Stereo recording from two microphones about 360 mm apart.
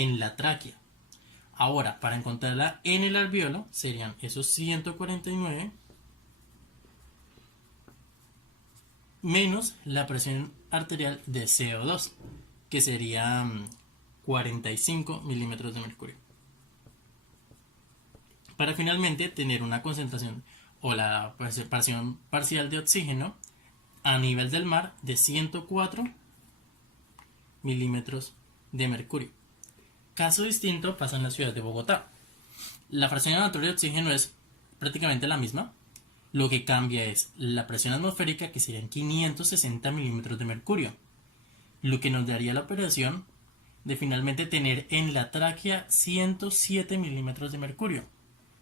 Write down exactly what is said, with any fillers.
en la tráquea. Ahora, para encontrarla en el alvéolo, serían esos ciento cuarenta y nueve menos la presión arterial de C O dos, que sería cuarenta y cinco milímetros de mercurio. Para finalmente tener una concentración o la presión parcial de oxígeno a nivel del mar de ciento cuatro milímetros de mercurio. Caso distinto pasa en la ciudad de Bogotá. La fracción aleatoria de oxígeno es prácticamente la misma. Lo que cambia es la presión atmosférica, que serían quinientos sesenta milímetros de mercurio, lo que nos daría la operación de finalmente tener en la tráquea ciento siete milímetros de mercurio.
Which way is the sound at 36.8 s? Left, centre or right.
Left.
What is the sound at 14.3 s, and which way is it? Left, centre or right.
Speech, centre.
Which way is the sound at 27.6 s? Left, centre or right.
Centre.